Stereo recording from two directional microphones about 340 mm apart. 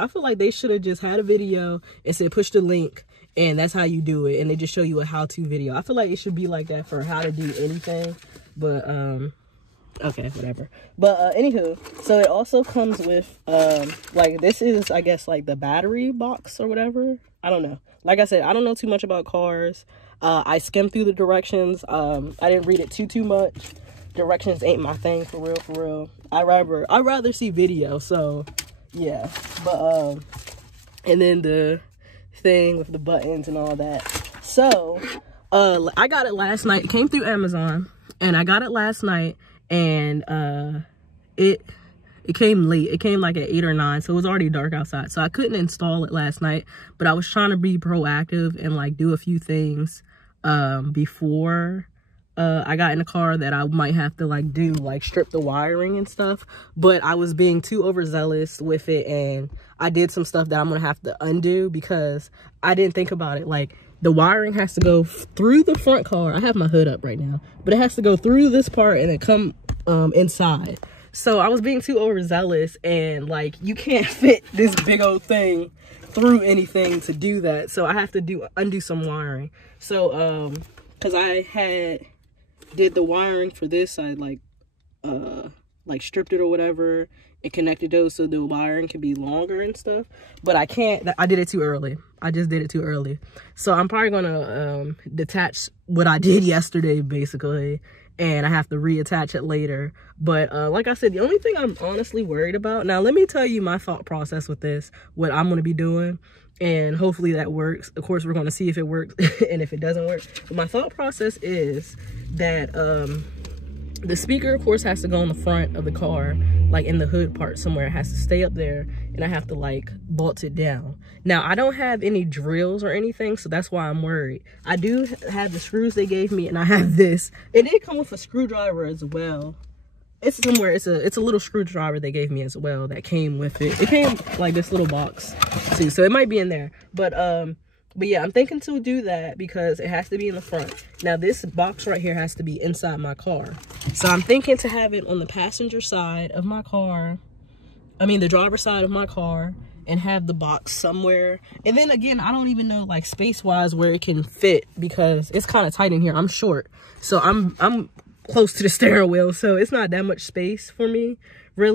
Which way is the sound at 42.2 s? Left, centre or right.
Centre.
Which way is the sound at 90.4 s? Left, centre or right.
Centre.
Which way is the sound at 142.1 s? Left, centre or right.
Centre.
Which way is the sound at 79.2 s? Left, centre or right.
Centre.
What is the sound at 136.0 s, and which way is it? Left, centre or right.
Speech, centre.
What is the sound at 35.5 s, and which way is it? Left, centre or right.
Speech, centre.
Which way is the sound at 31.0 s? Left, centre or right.
Right.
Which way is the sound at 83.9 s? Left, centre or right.
Right.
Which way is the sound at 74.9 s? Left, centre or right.
Centre.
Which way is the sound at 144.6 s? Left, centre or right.
Centre.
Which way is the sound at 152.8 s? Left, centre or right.
Centre.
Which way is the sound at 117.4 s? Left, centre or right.
Centre.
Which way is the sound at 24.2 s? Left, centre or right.
Centre.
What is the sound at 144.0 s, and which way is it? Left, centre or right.
Speech, centre.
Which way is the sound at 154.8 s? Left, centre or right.
Centre.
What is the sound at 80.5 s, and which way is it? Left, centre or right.
Speech, centre.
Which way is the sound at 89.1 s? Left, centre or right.
Right.